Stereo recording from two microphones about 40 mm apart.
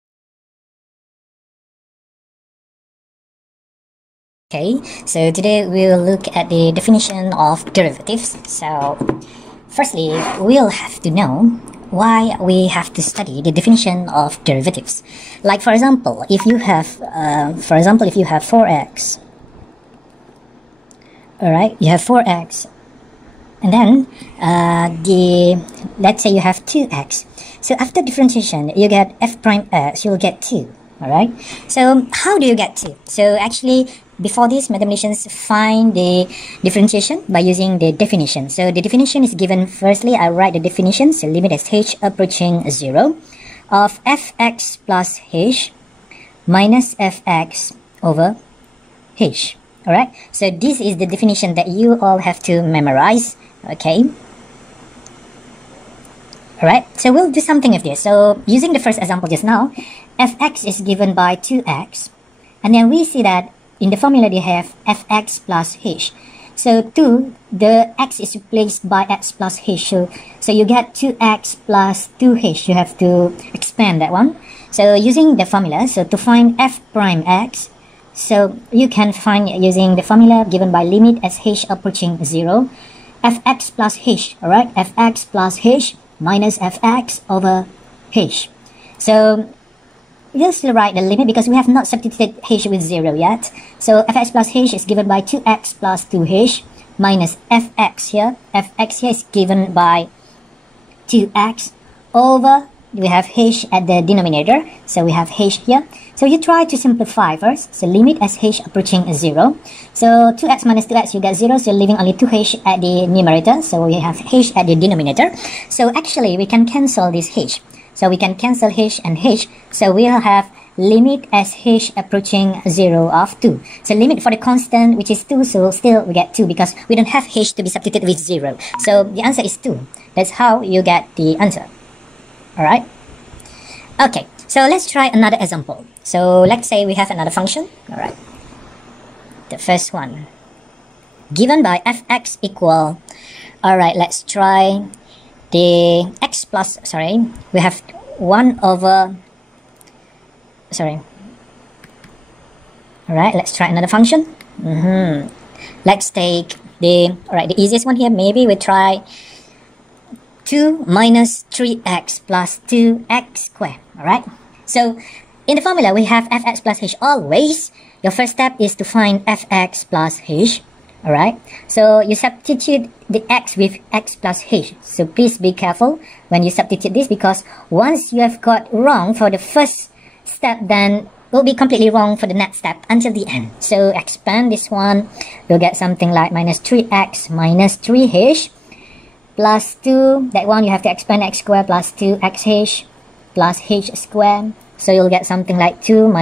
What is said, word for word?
Okay, so today we'll look at the definition of derivatives. So firstly, we'll have to know why we have to study the definition of derivatives. Like for example, if you have, uh, for example, if you have four x, all right, you have four x, and then uh, the let's say you have two x. So after differentiation, you get f prime x. You'll get two. All right. So how do you get two? So actually, before this, mathematicians find the differentiation by using the definition. So the definition is given. Firstly, I write the definition. So limit as h approaching zero of fx plus h minus fx over h. All right. So this is the definition that you all have to memorize. Okay. All right. So we'll do something with this. So using the first example just now, fx is given by two x, and then we see that in the formula they have fx plus h. So two, the x is replaced by x plus h. So, so you get two x plus two h. You have to expand that one. So using the formula, so to find f prime x, so you can find using the formula given by limit as h approaching zero, fx plus h, alright, fx plus h minus fx over h. So we'll still write the limit because we have not substituted h with zero yet. So fx plus h is given by two x plus two h minus fx here. Fx here is given by two x over, we have h at the denominator. So we have h here. So you try to simplify first. So limit as h approaching zero. So two x minus two x, you get zero. So leaving only two h at the numerator. So we have h at the denominator. So actually we can cancel this h. So we can cancel h and h. So we'll have limit as h approaching zero of two. So limit for the constant, which is two. So still we get two because we don't have h to be substituted with zero. So the answer is two. That's how you get the answer. Alright. Okay. So let's try another example. So let's say we have another function. Alright. The first one. Given by fx equal. Alright, let's try the x plus, sorry, we have one over, sorry. Alright, let's try another function. Mm-hmm. Let's take the, alright, the easiest one here. Maybe we try two minus three x plus two x squared. Alright, so in the formula we have fx plus h always. Your first step is to find fx plus h. Alright, so you substitute the x with x plus h. So please be careful when you substitute this, because once you have got wrong for the first step, then it will be completely wrong for the next step until the end. So expand this one, you'll get something like minus three x minus three h plus two. That one you have to expand x squared plus two x h plus h squared. So you'll get something like two minus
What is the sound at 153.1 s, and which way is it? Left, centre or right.
A woman's voice, centre.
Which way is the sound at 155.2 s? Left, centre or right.
Centre.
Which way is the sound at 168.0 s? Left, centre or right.
Left.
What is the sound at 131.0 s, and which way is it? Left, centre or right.
A woman's voice, centre.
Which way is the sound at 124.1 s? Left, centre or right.
Centre.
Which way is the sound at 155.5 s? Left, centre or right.
Centre.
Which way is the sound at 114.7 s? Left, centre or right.
Centre.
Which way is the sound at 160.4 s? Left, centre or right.
Left.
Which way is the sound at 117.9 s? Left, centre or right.
Left.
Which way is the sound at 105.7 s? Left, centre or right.
Centre.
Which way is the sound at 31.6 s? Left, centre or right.
Centre.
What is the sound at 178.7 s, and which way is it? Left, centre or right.
A woman's voice, left.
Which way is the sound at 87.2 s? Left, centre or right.
Left.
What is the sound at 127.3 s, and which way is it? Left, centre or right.
A woman's voice, centre.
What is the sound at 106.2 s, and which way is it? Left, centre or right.
Speech, left.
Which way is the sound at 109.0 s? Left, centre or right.
Left.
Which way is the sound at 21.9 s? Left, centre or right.
Centre.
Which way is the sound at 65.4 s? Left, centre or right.
Left.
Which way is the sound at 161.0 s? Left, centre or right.
Centre.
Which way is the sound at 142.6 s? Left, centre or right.
Centre.